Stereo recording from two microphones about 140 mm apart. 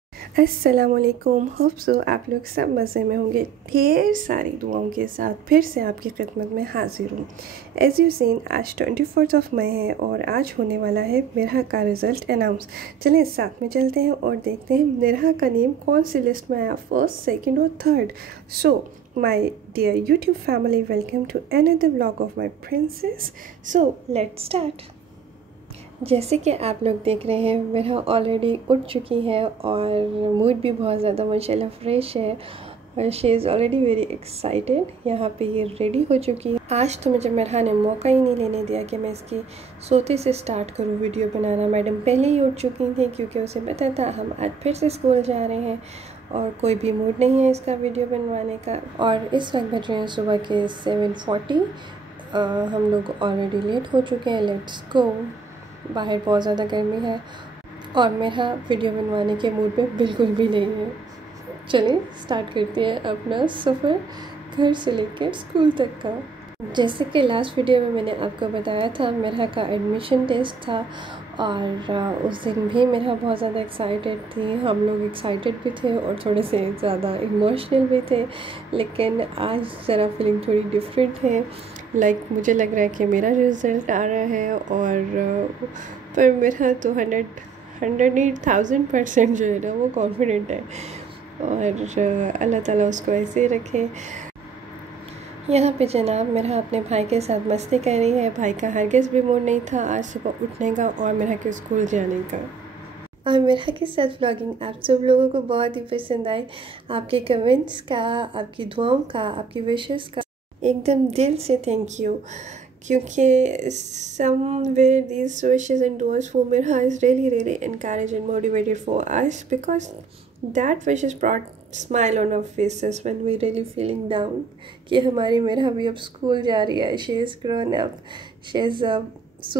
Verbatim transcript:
अस्सलामुअलैकुम। Hope so आप लोग सब मज़े में होंगे। ढेर सारी दुआओं के साथ फिर से आपकी खिदमत में हाजिर हूँ। एज़ यू सीन आज ट्वेंटी फोर्थ ऑफ मई है और आज होने वाला है मेरहा का रिज़ल्ट अनाउंस। चलें साथ में चलते हैं और देखते हैं मेरहा का नेम कौन सी लिस्ट में आया, फर्स्ट, सेकेंड और third. So my dear YouTube family, welcome to another vlog of my princess. So let's start. जैसे कि आप लोग देख रहे हैं मेरहा ऑलरेडी उठ चुकी है और मूड भी बहुत ज़्यादा माशाल्लाह फ्रेश है और she is already very excited. यहाँ पे ये रेडी हो चुकी है। आज तो मुझे मेरहा ने मौका ही नहीं लेने दिया कि मैं इसकी सोते से स्टार्ट करूँ वीडियो बनाना। मैडम पहले ही उठ चुकी थी क्योंकि उसे पता था हम आज फिर से स्कूल जा रहे हैं और कोई भी मूड नहीं है इसका वीडियो बनवाने का। और इस वक्त बज रहे हैं सुबह के सेवन फोर्टी। हम लोग ऑलरेडी लेट हो चुके हैं। Let's go. बाहर बहुत ज़्यादा गर्मी है और मेरा वीडियो बनवाने के मूड पे बिल्कुल भी नहीं है। चलिए स्टार्ट करते हैं अपना सफ़र घर से लेकर स्कूल तक का। जैसे कि लास्ट वीडियो में मैंने आपको बताया था मेरहा का एडमिशन टेस्ट था और उस दिन भी मेरहा बहुत ज़्यादा एक्साइटेड थी। हम लोग एक्साइटेड भी थे और थोड़े से ज़्यादा इमोशनल भी थे, लेकिन आज ज़रा फीलिंग थोड़ी डिफरेंट है। लाइक like, मुझे लग रहा है कि मेरा रिज़ल्ट आ रहा है और पर मेरा तो hundred hundred eight thousand percent जो है ना वो कॉन्फिडेंट है और अल्लाह ताला उसको ऐसे ही रखे। यहाँ पे जनाब मेरा अपने भाई के साथ मस्ती कर रही है। भाई का हरगिज़ भी मूड नहीं था आज सुबह उठने का और मेरा के स्कूल जाने का। और मेरा के साथ व्लॉगिंग आप सब लोगों को बहुत ही पसंद आई। आपके कमेंट्स का, आपकी दुआओं का, आपकी विशेस का एकदम दिल से थैंक यू, क्योंकि somewhere these wishes and duas for Mirha is really really encouraged and motivated for us, because that wishes brought smile on our faces when we really feeling down कि हमारी Mirha भी अब school जा रही है। she is grown up, she is a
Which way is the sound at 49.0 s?
35° right (ahead or behind).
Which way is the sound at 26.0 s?
45° right (ahead or behind).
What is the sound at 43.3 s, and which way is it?
Speech, 50° right (ahead or behind).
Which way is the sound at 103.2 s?
35° right (ahead or behind).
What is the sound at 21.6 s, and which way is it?
A woman's voice, 90° right.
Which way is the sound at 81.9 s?
65° right (ahead or behind).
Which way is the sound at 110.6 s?
50° right (ahead or behind).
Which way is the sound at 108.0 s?
35° right (ahead or behind).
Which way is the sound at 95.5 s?
50° right (ahead or behind).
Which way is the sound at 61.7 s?
35° right (ahead or behind).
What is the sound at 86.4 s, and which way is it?
A woman's voice, 65° right (ahead or behind).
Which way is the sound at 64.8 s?
35° right (ahead or behind).